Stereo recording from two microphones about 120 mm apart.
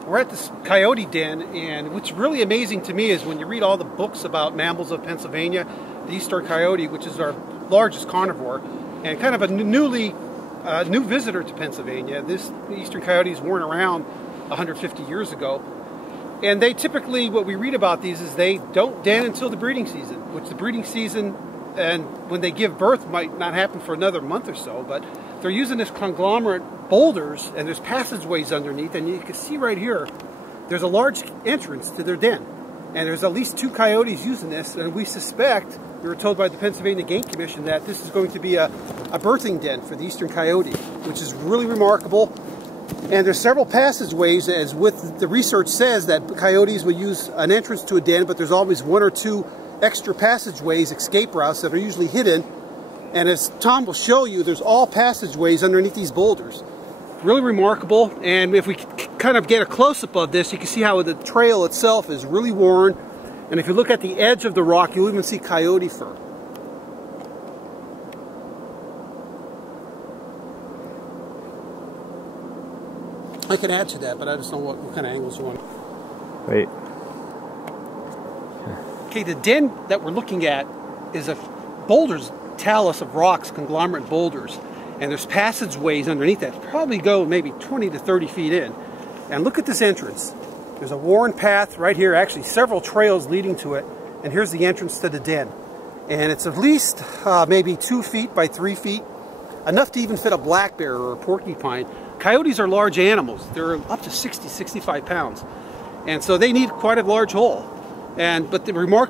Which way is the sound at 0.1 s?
5° right (ahead or behind).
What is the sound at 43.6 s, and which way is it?
Speech, 30° right (ahead or behind).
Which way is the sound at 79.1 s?
Centre (ahead or behind).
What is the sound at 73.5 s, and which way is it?
Speech, 40° right (ahead or behind).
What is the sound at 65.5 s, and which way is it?
Speech, 25° right (ahead or behind).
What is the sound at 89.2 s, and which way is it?
Speech, 20° right (ahead or behind).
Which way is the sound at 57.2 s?
15° right (ahead or behind).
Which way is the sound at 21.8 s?
10° right (ahead or behind).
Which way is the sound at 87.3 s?
10° right (ahead or behind).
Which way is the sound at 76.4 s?
25° left (ahead or behind).